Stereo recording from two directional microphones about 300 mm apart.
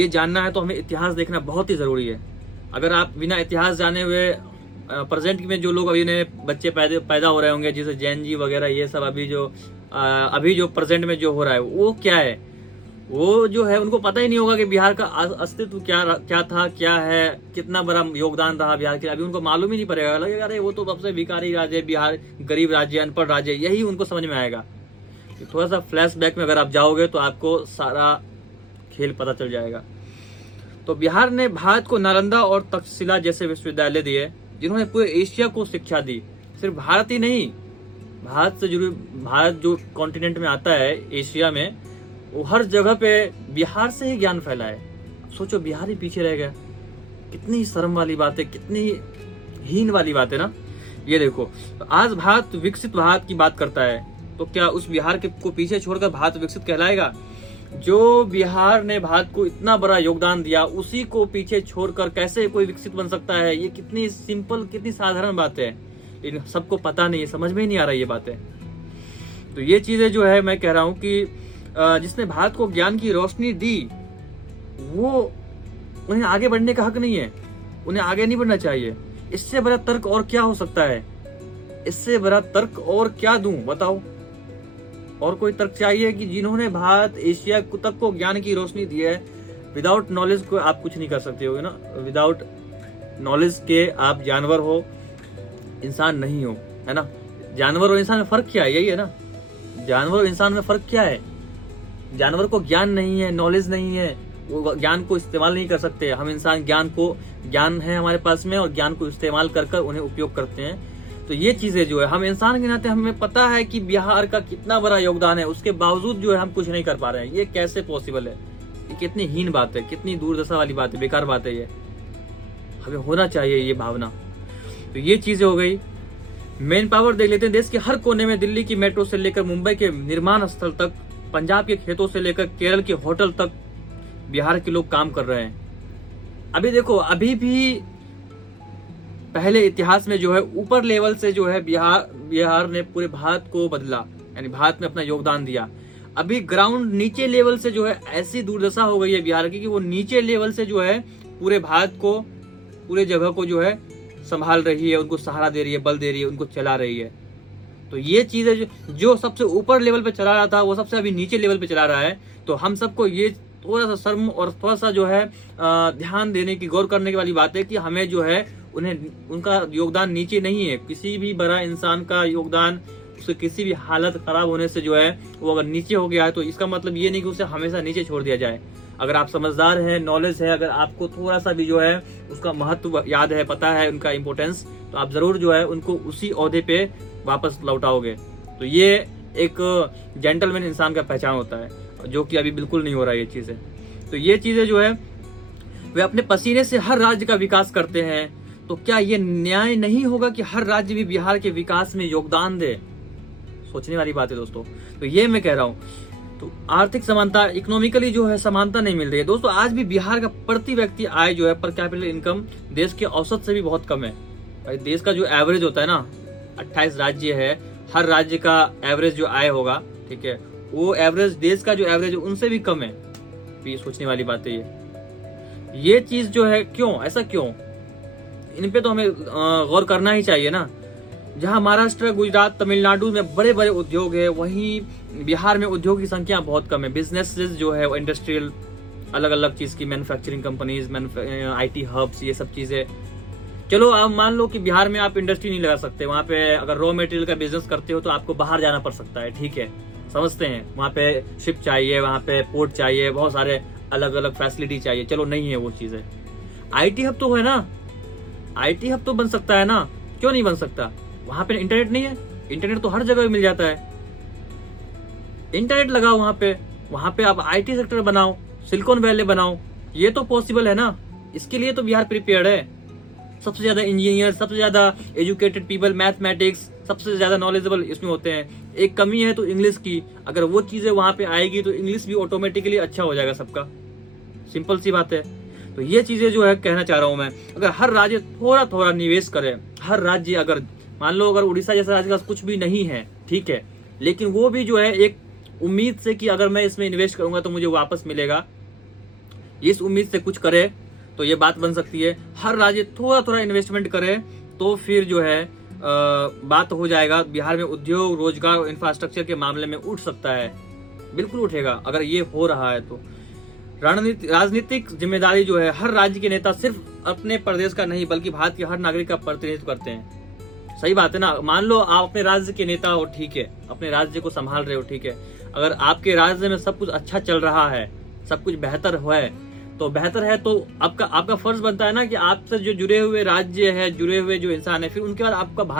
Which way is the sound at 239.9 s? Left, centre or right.
Centre.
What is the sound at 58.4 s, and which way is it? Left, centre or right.
Speech, left.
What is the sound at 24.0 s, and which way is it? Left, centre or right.
A man's voice, centre.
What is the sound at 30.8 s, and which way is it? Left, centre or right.
A man's voice, centre.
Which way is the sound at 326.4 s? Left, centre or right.
Centre.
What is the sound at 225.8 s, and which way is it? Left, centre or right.
A man's voice, centre.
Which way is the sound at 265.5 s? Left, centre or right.
Centre.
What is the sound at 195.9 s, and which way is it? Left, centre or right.
Speech, centre.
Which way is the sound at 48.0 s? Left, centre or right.
Centre.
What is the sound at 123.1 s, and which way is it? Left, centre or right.
Speech, centre.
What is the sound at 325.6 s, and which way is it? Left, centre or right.
Speech, left.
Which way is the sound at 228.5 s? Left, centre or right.
Centre.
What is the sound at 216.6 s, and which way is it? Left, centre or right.
A man's voice, centre.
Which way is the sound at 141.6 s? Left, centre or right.
Centre.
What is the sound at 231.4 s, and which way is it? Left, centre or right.
A man's voice, centre.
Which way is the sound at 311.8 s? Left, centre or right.
Centre.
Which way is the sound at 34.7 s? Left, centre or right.
Centre.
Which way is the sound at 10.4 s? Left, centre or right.
Centre.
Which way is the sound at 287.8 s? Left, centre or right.
Centre.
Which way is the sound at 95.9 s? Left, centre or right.
Centre.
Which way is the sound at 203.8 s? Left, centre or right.
Centre.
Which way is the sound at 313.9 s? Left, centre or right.
Centre.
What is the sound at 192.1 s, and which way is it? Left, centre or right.
Speech, centre.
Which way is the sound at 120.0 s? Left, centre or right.
Centre.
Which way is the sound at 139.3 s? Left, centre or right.
Centre.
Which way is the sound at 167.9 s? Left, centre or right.
Centre.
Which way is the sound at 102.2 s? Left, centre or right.
Centre.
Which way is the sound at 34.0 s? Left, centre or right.
Left.